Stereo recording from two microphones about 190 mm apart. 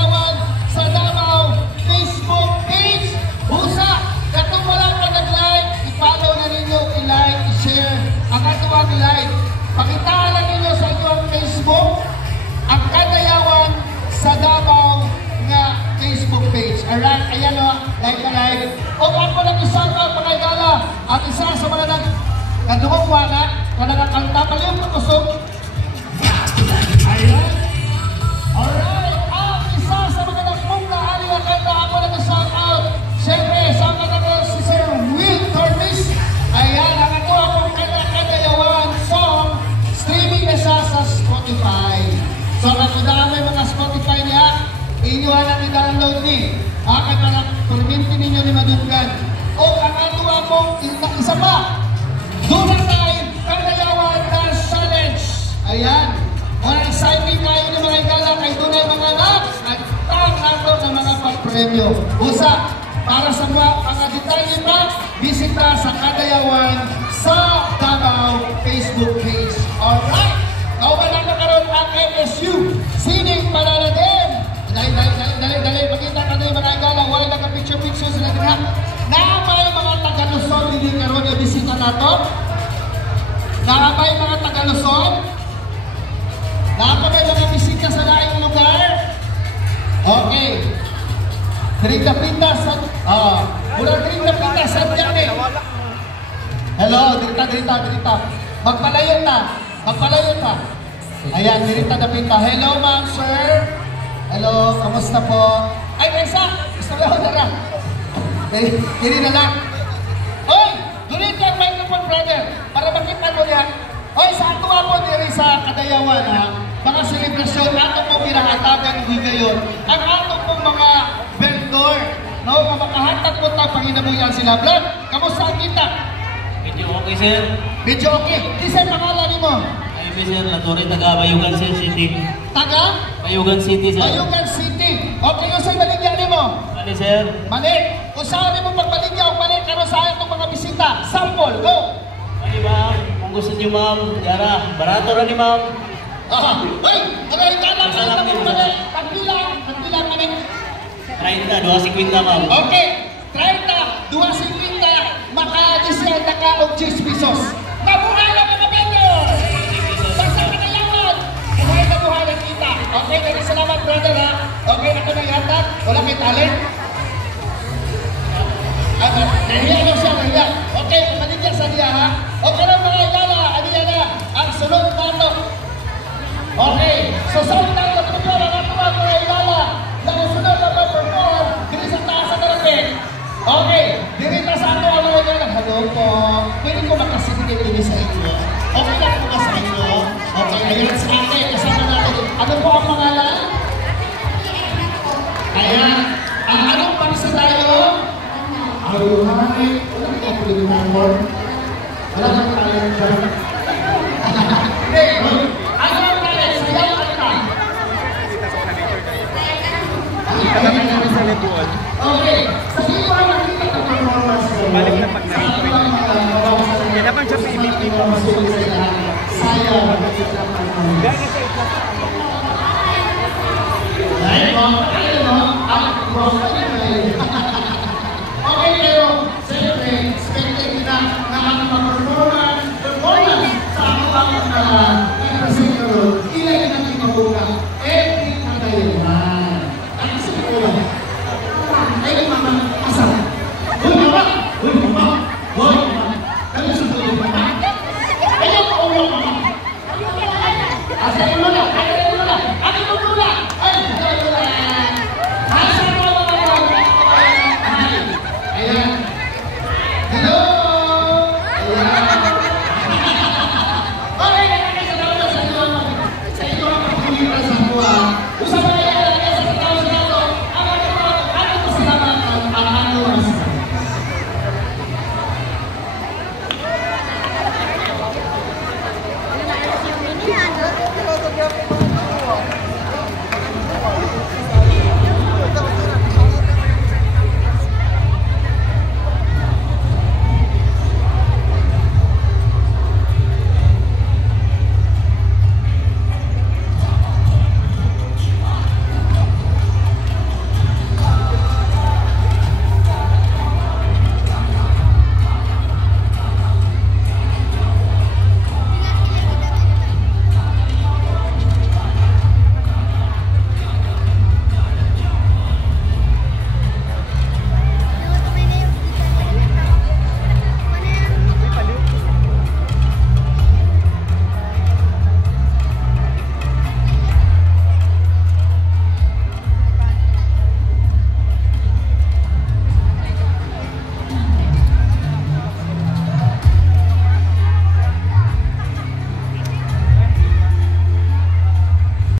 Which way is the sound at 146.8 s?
45° left (ahead or behind).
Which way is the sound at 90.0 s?
35° left (ahead or behind).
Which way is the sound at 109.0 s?
30° left (ahead or behind).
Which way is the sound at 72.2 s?
35° left (ahead or behind).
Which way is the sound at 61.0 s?
60° left (ahead or behind).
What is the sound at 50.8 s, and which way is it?
Music, 20° left (ahead or behind).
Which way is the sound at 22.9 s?
15° left (ahead or behind).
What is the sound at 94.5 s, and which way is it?
A man's voice, 20° left (ahead or behind).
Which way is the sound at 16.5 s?
50° left (ahead or behind).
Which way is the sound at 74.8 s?
25° left (ahead or behind).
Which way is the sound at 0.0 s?
30° left (ahead or behind).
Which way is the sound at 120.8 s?
20° left (ahead or behind).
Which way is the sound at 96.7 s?
20° left (ahead or behind).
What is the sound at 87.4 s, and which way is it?
Music, 70° left (ahead or behind).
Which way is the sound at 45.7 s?
40° left (ahead or behind).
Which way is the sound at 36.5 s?
45° left (ahead or behind).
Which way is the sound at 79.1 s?
40° left (ahead or behind).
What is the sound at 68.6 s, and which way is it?
Music, 40° left (ahead or behind).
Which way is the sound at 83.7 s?
30° left (ahead or behind).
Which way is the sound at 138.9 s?
5° left (ahead or behind).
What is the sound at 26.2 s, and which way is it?
Music, 40° left (ahead or behind).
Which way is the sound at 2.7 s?
40° left (ahead or behind).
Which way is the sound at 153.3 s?
50° right (ahead or behind).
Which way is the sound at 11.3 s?
45° left (ahead or behind).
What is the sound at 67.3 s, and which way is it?
Music, 35° left (ahead or behind).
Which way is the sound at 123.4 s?
30° left (ahead or behind).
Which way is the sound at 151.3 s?
45° right (ahead or behind).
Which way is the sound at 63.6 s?
50° left (ahead or behind).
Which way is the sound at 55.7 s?
65° left (ahead or behind).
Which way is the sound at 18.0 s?
40° left (ahead or behind).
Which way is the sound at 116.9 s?
50° left (ahead or behind).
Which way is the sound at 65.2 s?
50° left (ahead or behind).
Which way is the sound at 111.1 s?
35° left (ahead or behind).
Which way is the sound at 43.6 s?
55° left (ahead or behind).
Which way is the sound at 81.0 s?
30° left (ahead or behind).